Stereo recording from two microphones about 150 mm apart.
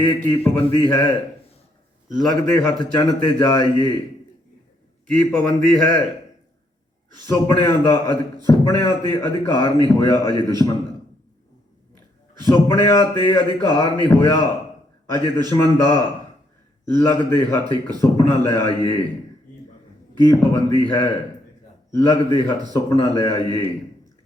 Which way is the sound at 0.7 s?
30° left (ahead or behind).